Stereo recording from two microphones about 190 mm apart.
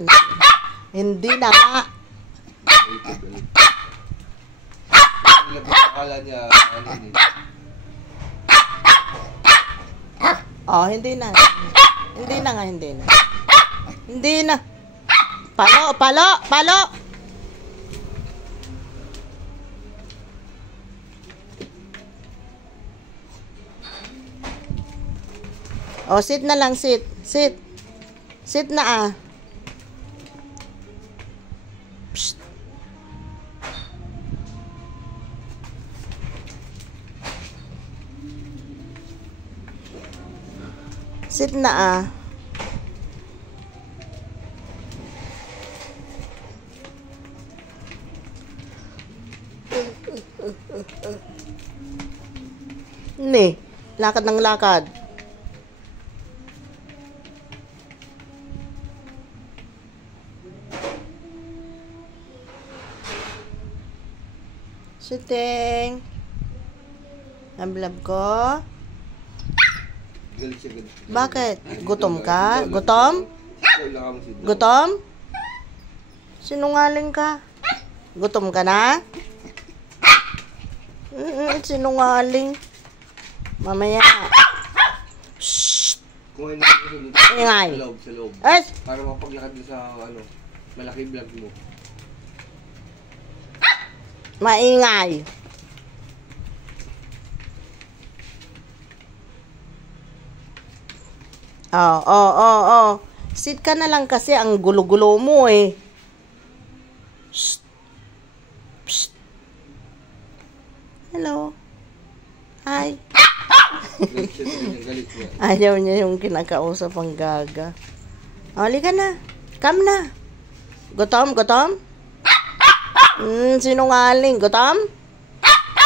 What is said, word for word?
Hindi na nga. Akala niya, ano eh. Oh, hindi na. Hindi na nga, hindi na. Hindi na. Palo, palo, palo. Oh, sit na lang, sit. Sit. Sit na ah. Psst. Sit na ah. Ne, lakad ng lakad. Sitting. Nablab ko. Bakit? Gutom ka? Gutom? Gutom? Sinungaling ka? Gutom ka na? Mm-mm, sinungaling. Mamaya. Shhh! Ingay. Sa loob, sa loob. Es! Para mapaglakad din sa, ano, malaki vlog mo. Maingay. Oh, oh, oh, oh. Sit ka na lang kasi ang gulo-gulo mo eh. Shh. Shh. Hello. Hi. Ayaw niya yung kinakausap ang gaga. O, halika na. Come na. Gutom, gutom? Hmm, sinungaling. Gutom?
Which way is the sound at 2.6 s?
25° left (ahead or behind).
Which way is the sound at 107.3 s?
10° right (ahead or behind).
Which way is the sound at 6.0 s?
35° left (ahead or behind).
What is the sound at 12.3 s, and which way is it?
Speech, 10° right (ahead or behind).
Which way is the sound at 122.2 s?
20° left (ahead or behind).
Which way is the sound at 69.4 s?
20° left (ahead or behind).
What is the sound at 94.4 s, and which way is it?
Speech, 10° right (ahead or behind).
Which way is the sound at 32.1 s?
5° right (ahead or behind).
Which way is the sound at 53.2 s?
10° right (ahead or behind).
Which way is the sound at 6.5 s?
25° left (ahead or behind).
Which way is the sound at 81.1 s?
5° left (ahead or behind).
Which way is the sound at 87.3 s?
10° right (ahead or behind).